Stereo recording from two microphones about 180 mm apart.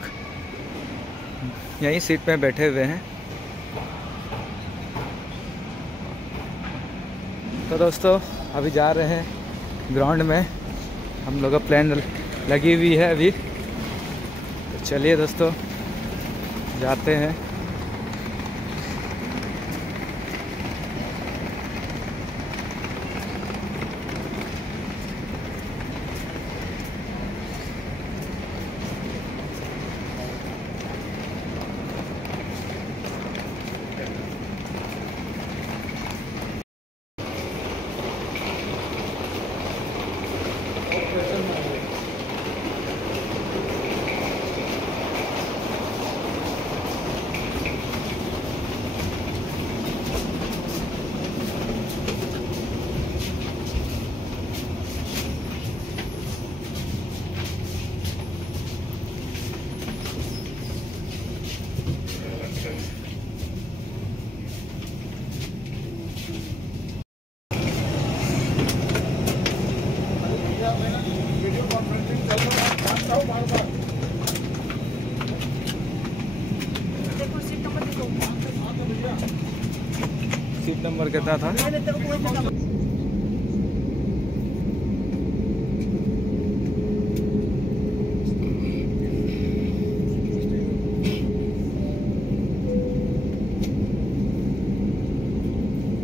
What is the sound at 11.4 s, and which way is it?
Speech, 5° left (ahead or behind).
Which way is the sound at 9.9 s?
10° left (ahead or behind).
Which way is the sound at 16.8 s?
5° left (ahead or behind).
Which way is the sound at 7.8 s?
5° left (ahead or behind).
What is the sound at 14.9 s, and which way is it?
Speech, 5° left (ahead or behind).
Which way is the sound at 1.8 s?
5° right (ahead or behind).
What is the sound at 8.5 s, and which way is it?
Speech, 20° left (ahead or behind).